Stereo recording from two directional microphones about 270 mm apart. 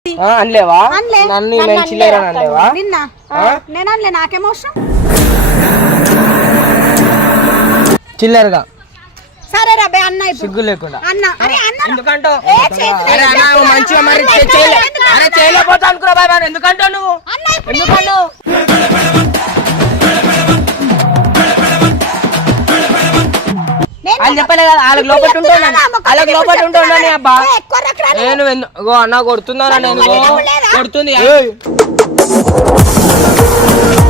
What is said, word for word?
అనలేవా నన్ను చిల్లర అనలేవా నిన్న నేను అనలే నాకేం అవసరం చిల్లరగా సరే రా బే అన్న సిగ్గు లేకుండా అన్న అరే అన్న ఎందుకంటో ఏ చేతులు అన్న మంచిగా మరి చేయలే అరే చేయలేపోతా అనుకురా బాయ్ బాయ్ ఎందుకంటో నువ్వు ఎందుకంటో అని చెప్పలే కదా వాళ్ళకి లోపల ఉంటాను వాళ్ళకి లోపల ఉంటాను అబ్బా నేను గో అన్న కొడుతున్నానా నేను కొడుతుంది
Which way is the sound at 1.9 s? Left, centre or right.
Left.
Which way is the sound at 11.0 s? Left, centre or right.
Left.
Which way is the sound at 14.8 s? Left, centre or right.
Left.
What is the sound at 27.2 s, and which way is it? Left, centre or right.
Speech, centre.